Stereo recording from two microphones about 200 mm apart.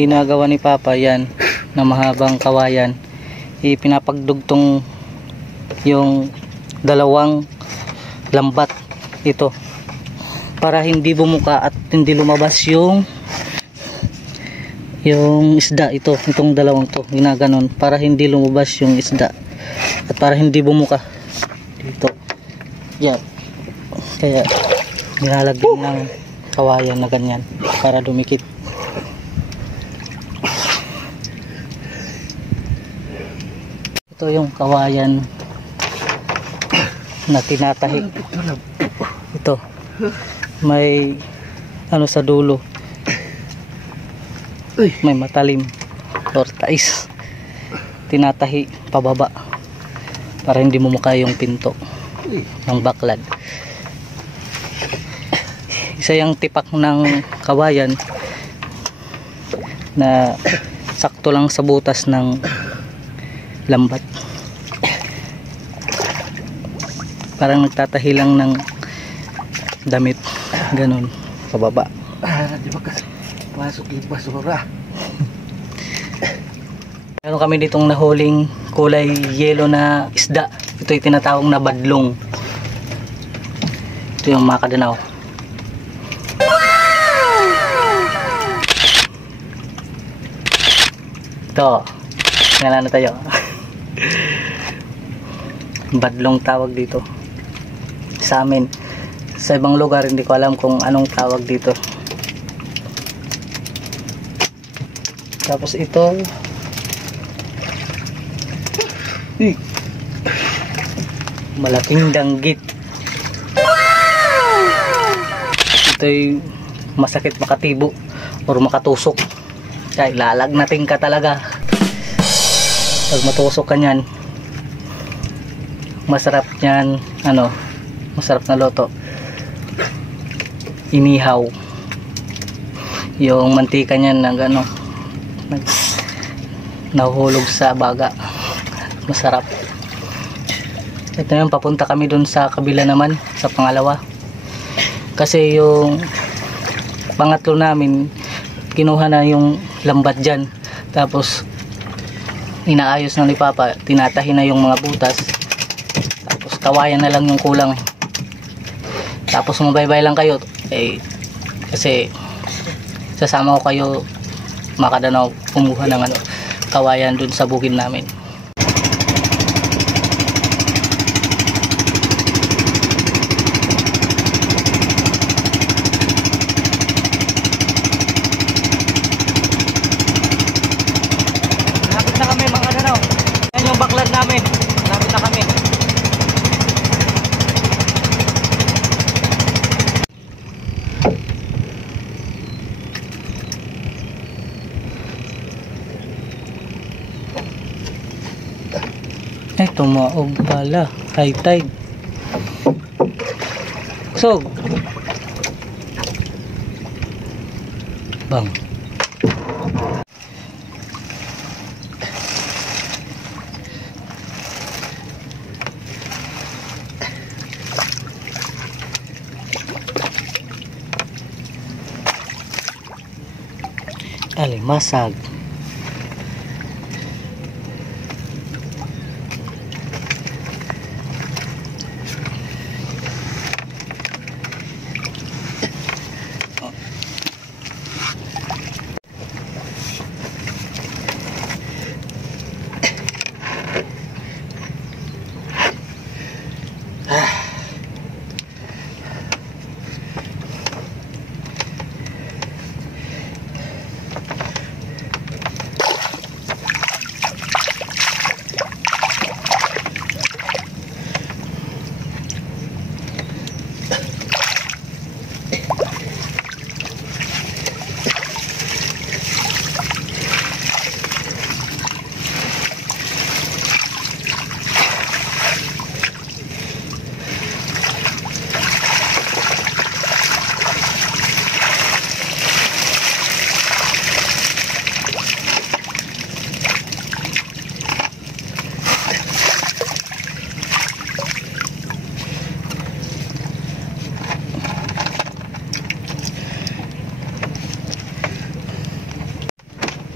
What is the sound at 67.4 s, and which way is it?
Speech, centre (ahead or behind).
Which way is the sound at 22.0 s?
15° right (ahead or behind).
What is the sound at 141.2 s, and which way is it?
Speech, 5° left (ahead or behind).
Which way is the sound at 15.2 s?
5° right (ahead or behind).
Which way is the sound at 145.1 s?
Centre (ahead or behind).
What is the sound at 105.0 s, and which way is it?
Typing, centre (ahead or behind).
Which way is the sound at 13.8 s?
15° right (ahead or behind).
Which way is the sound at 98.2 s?
15° right (ahead or behind).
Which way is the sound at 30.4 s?
5° right (ahead or behind).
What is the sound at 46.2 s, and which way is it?
Speech, 5° right (ahead or behind).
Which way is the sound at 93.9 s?
10° right (ahead or behind).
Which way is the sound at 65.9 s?
15° right (ahead or behind).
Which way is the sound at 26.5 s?
25° right (ahead or behind).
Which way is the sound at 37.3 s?
15° right (ahead or behind).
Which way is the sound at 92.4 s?
Centre (ahead or behind).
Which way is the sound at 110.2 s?
50° left (ahead or behind).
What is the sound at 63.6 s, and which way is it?
Speech, 5° left (ahead or behind).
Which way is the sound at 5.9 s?
Centre (ahead or behind).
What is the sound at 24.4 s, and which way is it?
Trickle, 25° left (ahead or behind).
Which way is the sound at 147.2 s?
5° right (ahead or behind).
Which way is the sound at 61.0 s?
Centre (ahead or behind).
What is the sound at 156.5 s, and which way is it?
Speech, 5° right (ahead or behind).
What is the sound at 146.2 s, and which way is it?
Boat, 60° left (ahead or behind).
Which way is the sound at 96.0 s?
10° right (ahead or behind).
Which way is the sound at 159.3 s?
Centre (ahead or behind).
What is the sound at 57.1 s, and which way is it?
Speech, centre (ahead or behind).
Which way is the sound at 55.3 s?
10° right (ahead or behind).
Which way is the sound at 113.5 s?
Centre (ahead or behind).